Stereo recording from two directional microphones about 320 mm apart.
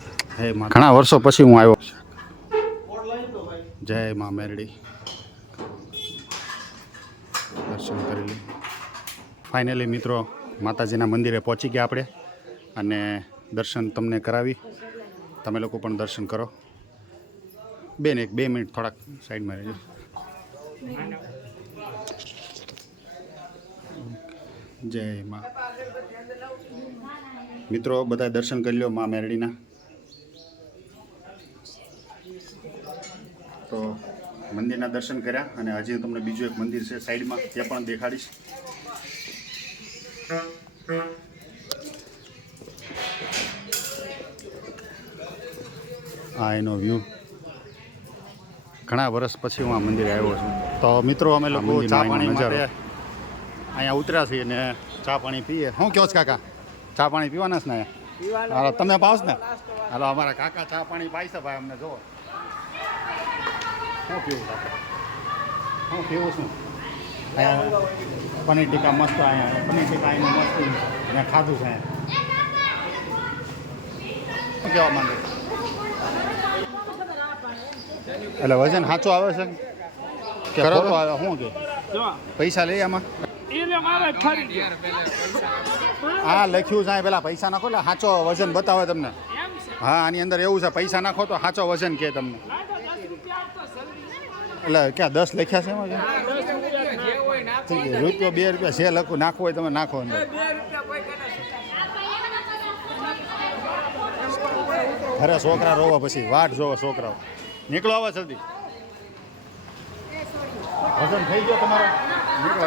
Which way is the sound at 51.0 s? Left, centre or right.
Centre.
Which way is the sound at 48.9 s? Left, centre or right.
Centre.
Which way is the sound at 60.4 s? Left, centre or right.
Right.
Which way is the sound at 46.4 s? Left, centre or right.
Centre.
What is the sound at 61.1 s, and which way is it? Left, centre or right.
Speech, centre.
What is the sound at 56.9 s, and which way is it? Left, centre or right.
Speech, centre.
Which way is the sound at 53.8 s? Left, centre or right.
Centre.